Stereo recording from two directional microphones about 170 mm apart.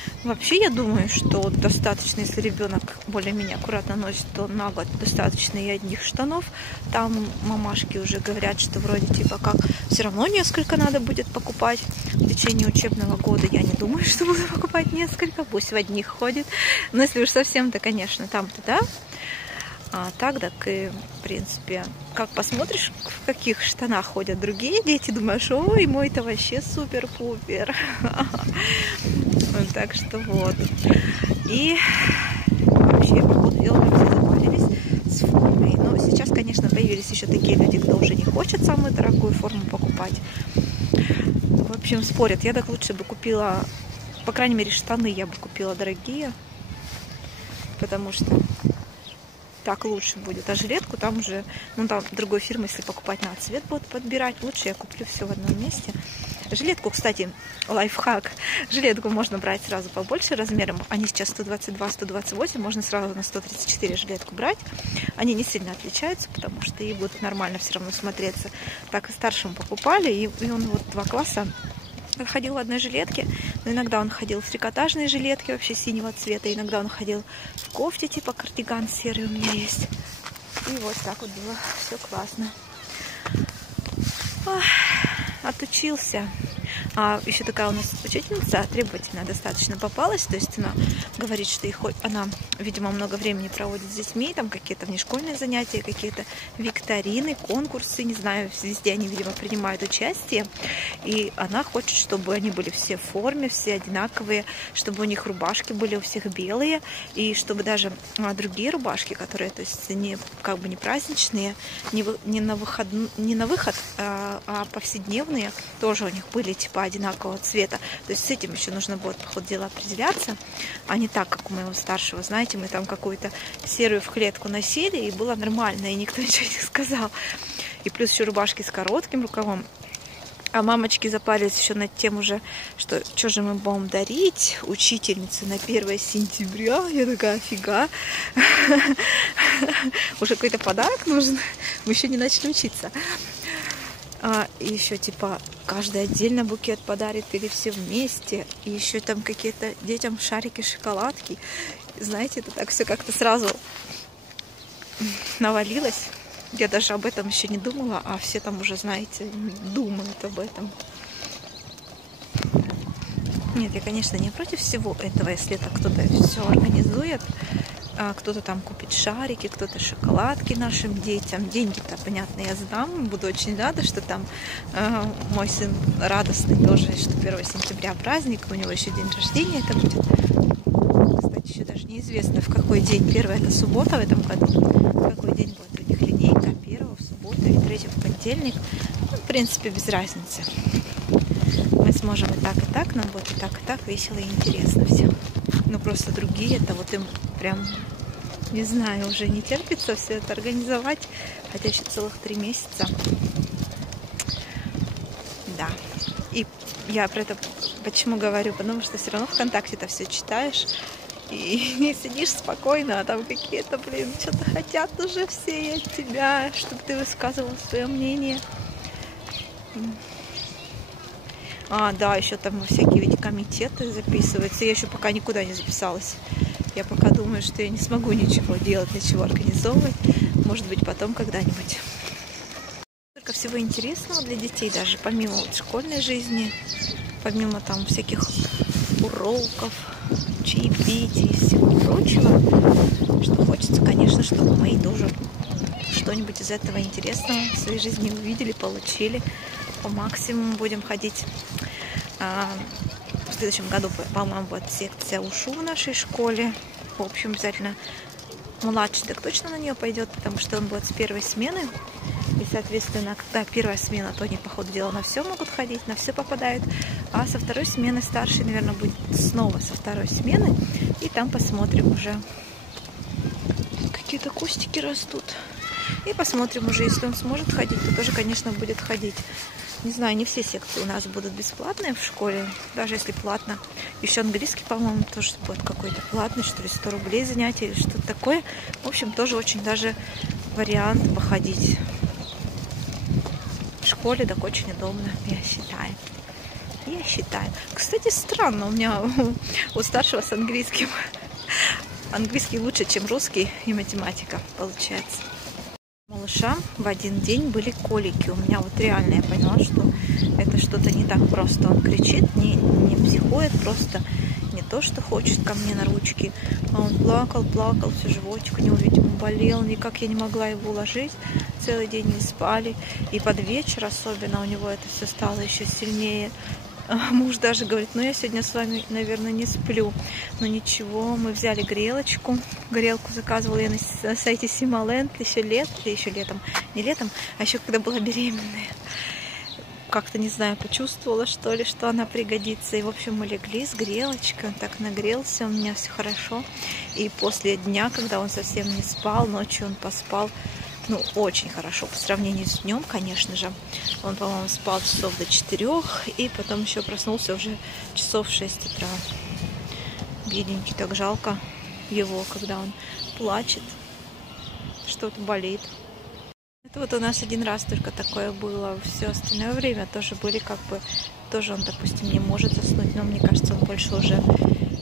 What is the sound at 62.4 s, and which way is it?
Speech, 10° right (ahead or behind).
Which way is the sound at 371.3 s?
10° right (ahead or behind).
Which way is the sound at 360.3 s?
15° right (ahead or behind).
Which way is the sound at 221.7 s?
5° right (ahead or behind).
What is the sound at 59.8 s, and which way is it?
Speech, centre (ahead or behind).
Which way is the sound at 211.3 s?
5° right (ahead or behind).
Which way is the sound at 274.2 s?
5° right (ahead or behind).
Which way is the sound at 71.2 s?
10° right (ahead or behind).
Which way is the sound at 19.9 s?
5° right (ahead or behind).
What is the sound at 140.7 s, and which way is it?
Speech, 10° right (ahead or behind).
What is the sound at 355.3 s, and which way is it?
Speech, 5° right (ahead or behind).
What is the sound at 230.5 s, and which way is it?
Speech, centre (ahead or behind).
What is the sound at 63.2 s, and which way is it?
Speech, 10° left (ahead or behind).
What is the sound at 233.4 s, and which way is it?
Speech, 10° right (ahead or behind).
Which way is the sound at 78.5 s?
5° right (ahead or behind).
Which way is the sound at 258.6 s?
5° right (ahead or behind).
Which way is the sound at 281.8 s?
10° right (ahead or behind).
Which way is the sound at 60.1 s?
10° right (ahead or behind).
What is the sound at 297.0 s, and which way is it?
Speech, 10° right (ahead or behind).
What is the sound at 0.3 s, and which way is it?
Speech, 10° right (ahead or behind).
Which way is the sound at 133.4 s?
5° left (ahead or behind).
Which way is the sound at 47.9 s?
15° right (ahead or behind).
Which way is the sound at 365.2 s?
10° right (ahead or behind).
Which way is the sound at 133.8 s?
5° right (ahead or behind).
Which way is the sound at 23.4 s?
10° right (ahead or behind).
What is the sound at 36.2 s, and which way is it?
Speech, 15° right (ahead or behind).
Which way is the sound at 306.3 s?
5° right (ahead or behind).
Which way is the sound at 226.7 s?
Centre (ahead or behind).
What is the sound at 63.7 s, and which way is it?
Speech, 5° right (ahead or behind).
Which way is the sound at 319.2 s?
10° right (ahead or behind).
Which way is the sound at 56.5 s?
15° right (ahead or behind).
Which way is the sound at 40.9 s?
5° right (ahead or behind).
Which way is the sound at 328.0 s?
10° right (ahead or behind).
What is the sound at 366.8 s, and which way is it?
Speech, 5° right (ahead or behind).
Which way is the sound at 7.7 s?
10° right (ahead or behind).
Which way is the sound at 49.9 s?
10° right (ahead or behind).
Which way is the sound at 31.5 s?
10° right (ahead or behind).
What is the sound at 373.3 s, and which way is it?
Speech, 5° right (ahead or behind).